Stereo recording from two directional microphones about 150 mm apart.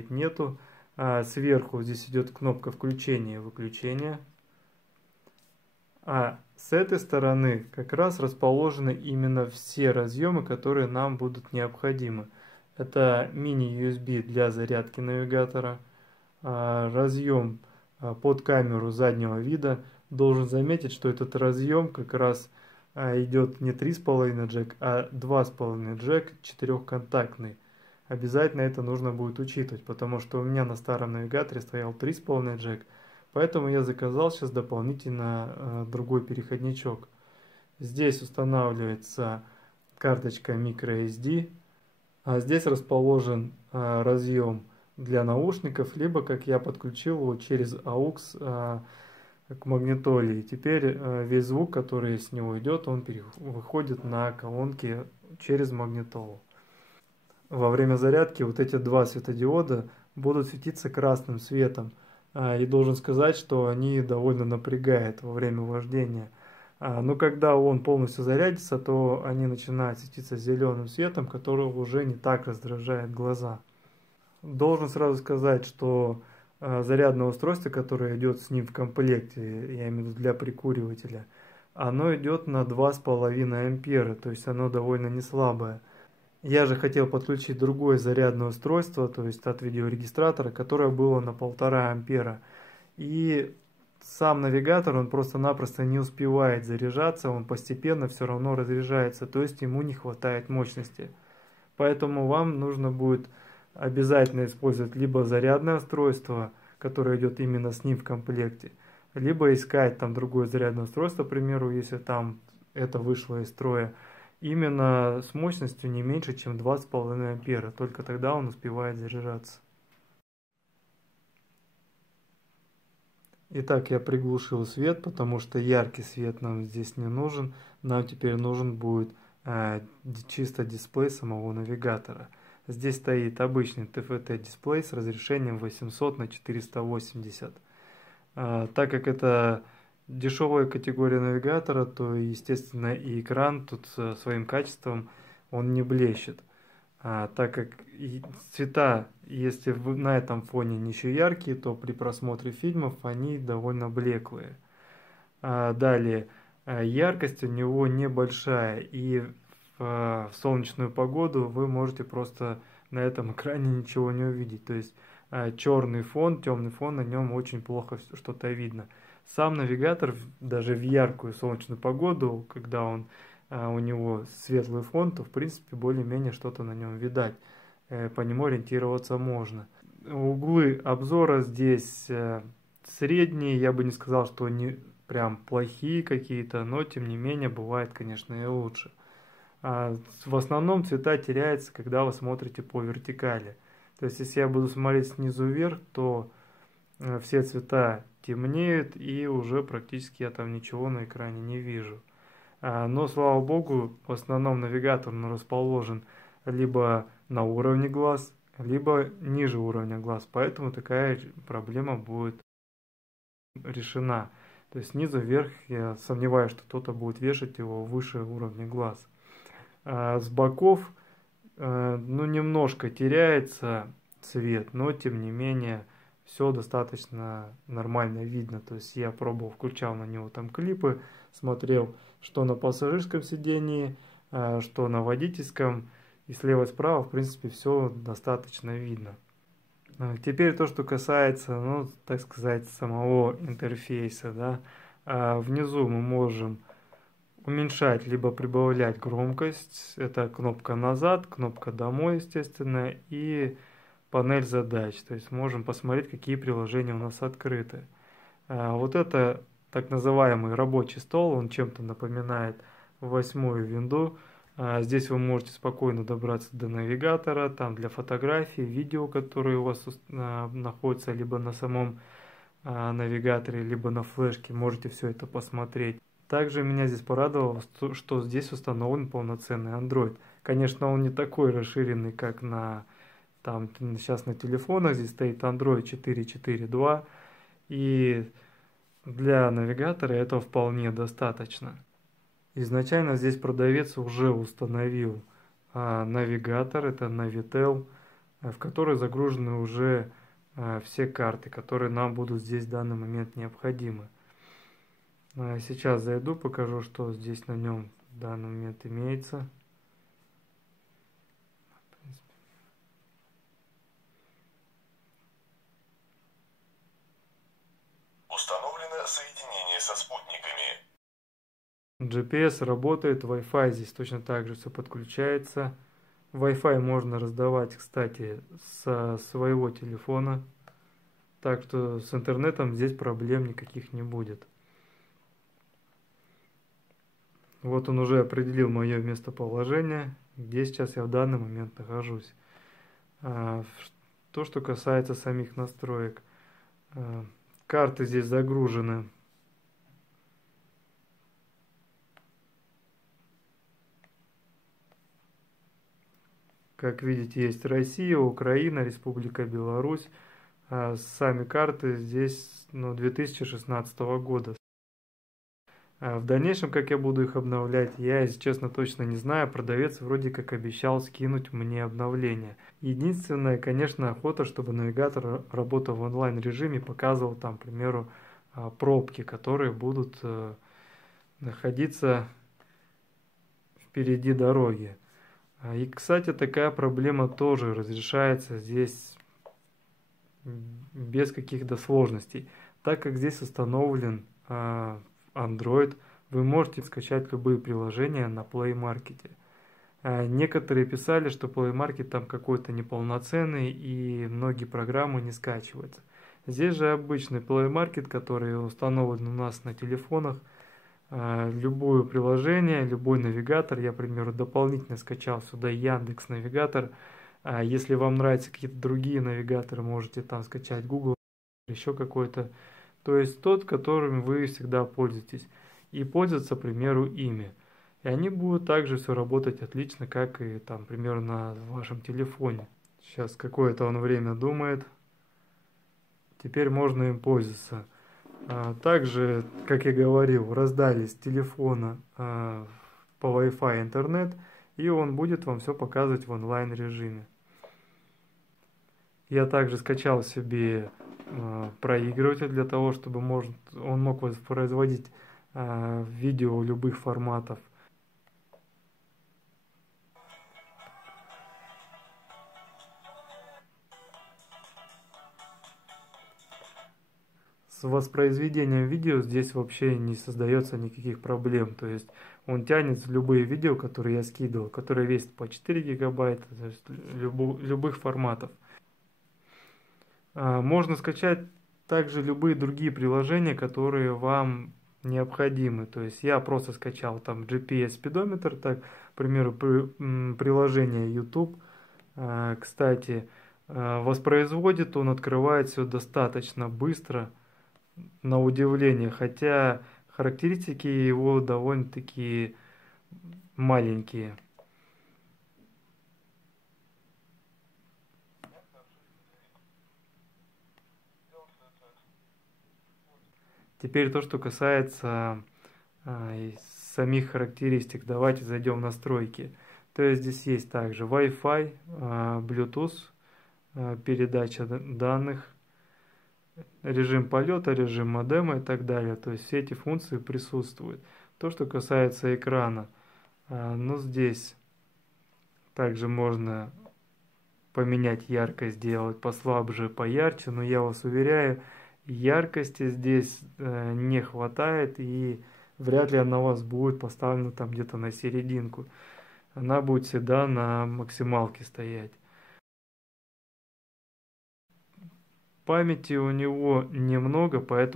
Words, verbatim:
нету. А сверху здесь идет кнопка включения и выключения. А с этой стороны как раз расположены именно все разъемы, которые нам будут необходимы. Это мини-ю эс би для зарядки навигатора, разъем под камеру заднего вида. Должен заметить, что этот разъем как раз идет не три и пять джек, а два и пять джек, четырехконтактный. Обязательно это нужно будет учитывать, потому что у меня на старом навигаторе стоял три и пять джек, поэтому я заказал сейчас дополнительно э, другой переходничок. Здесь устанавливается карточка microSD, а здесь расположен э, разъем для наушников, либо, как я подключил его через аукс э, к магнитоле. И теперь э, весь звук, который с него идет, он выходит на колонки через магнитолу. Во время зарядки вот эти два светодиода будут светиться красным светом. И должен сказать, что они довольно напрягают во время вождения. Но когда он полностью зарядится, то они начинают светиться зеленым светом, который уже не так раздражает глаза. Должен сразу сказать, что зарядное устройство, которое идет с ним в комплекте, я имею в виду для прикуривателя, оно идет на два и пять ампера, то есть оно довольно не слабое. Я же хотел подключить другое зарядное устройство, то есть от видеорегистратора, которое было на полтора ампера. И сам навигатор, он просто-напросто не успевает заряжаться, он постепенно все равно разряжается, то есть ему не хватает мощности. Поэтому вам нужно будет обязательно использовать либо зарядное устройство, которое идет именно с ним в комплекте, либо искать там другое зарядное устройство, к примеру, если там это вышло из строя, именно с мощностью не меньше, чем два и пять ампера, только тогда он успевает заряжаться. Итак, я приглушил свет, потому что яркий свет нам здесь не нужен. Нам теперь нужен будет э, чисто дисплей самого навигатора. Здесь стоит обычный ти эф ти дисплей с разрешением восемьсот на четыреста восемьдесят. Э, так как это дешевая категория навигатора, то, естественно, и экран тут своим качеством он не блещет. А, так как и цвета, если на этом фоне не еще яркие, то при просмотре фильмов они довольно блеклые. А, далее, яркость у него небольшая, и в, в солнечную погоду вы можете просто на этом экране ничего не увидеть. То есть а, черный фон, темный фон, на нем очень плохо что-то видно. Сам навигатор даже в яркую солнечную погоду, когда он, а, у него светлый фон, то в принципе более-менее что-то на нем видать. Э, по нему ориентироваться можно. Углы обзора здесь э, средние, я бы не сказал, что они прям плохие какие-то, но тем не менее бывает, конечно, и лучше. А, в основном цвета теряются, когда вы смотрите по вертикали. То есть если я буду смотреть снизу вверх, то э, все цвета темнеют, и уже практически я там ничего на экране не вижу. А, но, слава богу, в основном навигатор он расположен либо на уровне глаз, либо ниже уровня глаз, поэтому такая проблема будет решена. То есть снизу вверх я сомневаюсь, что кто-то будет вешать его выше уровня глаз. А, с боков а, ну, немножко теряется цвет, но тем не менее все достаточно нормально видно. То есть я пробовал, включал на него там клипы, смотрел, что на пассажирском сидении, что на водительском, и слева и справа, в принципе, все достаточно видно. Теперь то, что касается, ну, так сказать, самого интерфейса, да. Внизу мы можем уменьшать либо прибавлять громкость. Это кнопка назад, кнопка домой, естественно, и панель задач, то есть можем посмотреть, какие приложения у нас открыты. Вот это так называемый рабочий стол, он чем-то напоминает восьмую винду. Здесь вы можете спокойно добраться до навигатора, там для фотографий, видео, которые у вас находятся либо на самом навигаторе, либо на флешке, можете все это посмотреть. Также меня здесь порадовало, что здесь установлен полноценный Android. Конечно, он не такой расширенный, как на Там сейчас на телефонах. Здесь стоит Android четыре четыре два, и для навигатора этого вполне достаточно. Изначально здесь продавец уже установил а, навигатор, это Navitel, в который загружены уже а, все карты, которые нам будут здесь в данный момент необходимы. А сейчас зайду, покажу, что здесь на нем в данный момент имеется. Установлено соединение со спутниками. джи пи эс работает, Wi-Fi здесь точно так же все подключается. Wi-Fi можно раздавать, кстати, со своего телефона. Так что с интернетом здесь проблем никаких не будет. Вот он уже определил мое местоположение, где сейчас я в данный момент нахожусь. То, что касается самих настроек. Карты здесь загружены. Как видите, есть Россия, Украина, Республика Беларусь. А сами карты здесь ну, две тысячи шестнадцатого года. А в дальнейшем, как я буду их обновлять, я, если честно, точно не знаю. Продавец вроде как обещал скинуть мне обновление. Единственное, конечно, охота, чтобы навигатор работал в онлайн режиме, показывал там, к примеру, пробки, которые будут находиться впереди дороги. И, кстати, такая проблема тоже разрешается здесь без каких-то сложностей. Так как здесь установлен Android, вы можете скачать любые приложения на Play Market. Некоторые писали, что Play Market там какой-то неполноценный и многие программы не скачиваются. Здесь же обычный Play Market, который установлен у нас на телефонах. Любое приложение, любой навигатор, я, к примеру, дополнительно скачал сюда Яндекс Навигатор. Если вам нравятся какие-то другие навигаторы, можете там скачать Google, еще какой-то. То есть тот, которым вы всегда пользуетесь. И пользоваться, к примеру, ими. И они будут также все работать отлично, как и там, к примеру, на вашем телефоне. Сейчас какое-то он время думает. Теперь можно им пользоваться. Также, как я говорил, раздали с телефона по Wi-Fi интернет. И он будет вам все показывать в онлайн режиме. Я также скачал себе проигрыватель для того, чтобы может, он мог воспроизводить э, видео любых форматов. С воспроизведением видео здесь вообще не создается никаких проблем. То есть он тянет любые видео, которые я скидывал, которые весят по четыре гигабайта, то есть любу, любых форматов. Можно скачать также любые другие приложения, которые вам необходимы. То есть я просто скачал там джи пи эс-спидометр, так, к примеру, приложение YouTube. Кстати, воспроизводит он, открывает все достаточно быстро, на удивление. Хотя характеристики его довольно-таки маленькие. Теперь то, что касается э, самих характеристик. Давайте зайдем в настройки. То есть здесь есть также Wi-Fi, э, Bluetooth, э, передача данных, режим полета, режим модема и так далее. То есть все эти функции присутствуют. То, что касается экрана. Э, ну здесь также можно поменять яркость, сделать послабже, поярче. Но я вас уверяю, яркости здесь э, не хватает, и вряд ли она у вас будет поставлена там где-то на серединку. Она будет всегда на максималке стоять. Памяти у него немного, поэтому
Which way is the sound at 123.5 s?
25° right (ahead or behind).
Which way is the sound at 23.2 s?
20° right (ahead or behind).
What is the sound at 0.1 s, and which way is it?
Speech, 20° right (ahead or behind).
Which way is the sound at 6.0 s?
15° right (ahead or behind).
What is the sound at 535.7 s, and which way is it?
Speech, 5° right (ahead or behind).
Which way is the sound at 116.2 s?
20° right (ahead or behind).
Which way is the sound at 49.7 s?
15° right (ahead or behind).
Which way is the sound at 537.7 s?
5° right (ahead or behind).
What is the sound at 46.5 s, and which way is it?
Speech, 30° right (ahead or behind).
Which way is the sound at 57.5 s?
25° right (ahead or behind).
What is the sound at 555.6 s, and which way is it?
Speech, 5° right (ahead or behind).